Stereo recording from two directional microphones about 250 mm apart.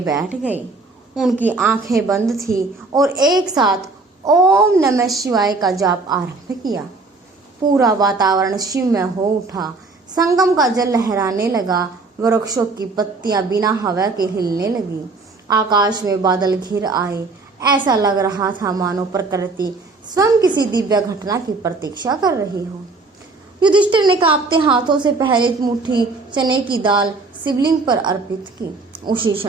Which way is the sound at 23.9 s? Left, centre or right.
Centre.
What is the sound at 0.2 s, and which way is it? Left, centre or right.
A woman's voice, centre.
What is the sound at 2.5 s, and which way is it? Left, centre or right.
A woman's voice, centre.